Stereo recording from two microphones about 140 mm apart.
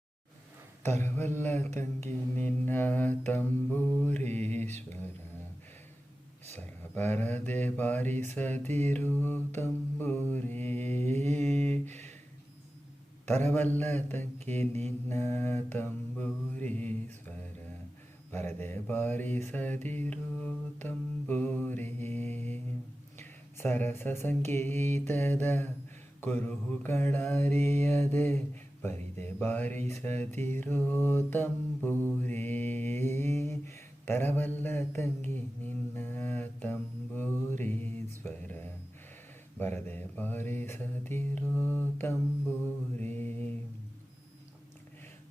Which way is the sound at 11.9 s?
55° right (ahead or behind).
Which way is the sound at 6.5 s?
15° left (ahead or behind).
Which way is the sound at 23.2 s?
15° left (ahead or behind).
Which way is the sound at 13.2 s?
15° left (ahead or behind).